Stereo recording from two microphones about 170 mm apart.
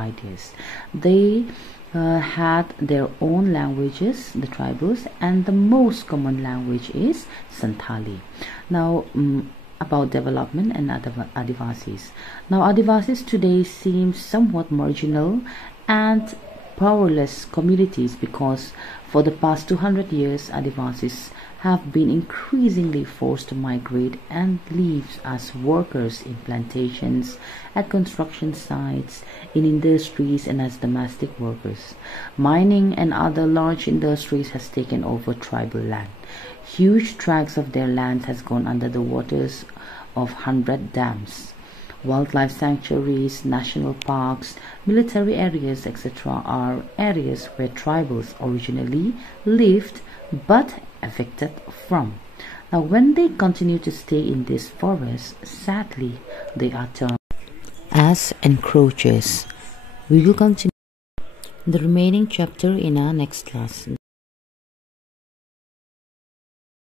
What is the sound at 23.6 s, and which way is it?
Speech, 15° left (ahead or behind).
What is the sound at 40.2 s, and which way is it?
Speech, 20° left (ahead or behind).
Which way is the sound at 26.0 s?
25° left (ahead or behind).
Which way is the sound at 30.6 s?
20° left (ahead or behind).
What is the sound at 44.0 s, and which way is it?
Speech, 5° left (ahead or behind).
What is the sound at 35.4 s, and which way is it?
Speech, 15° left (ahead or behind).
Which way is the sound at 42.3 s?
20° left (ahead or behind).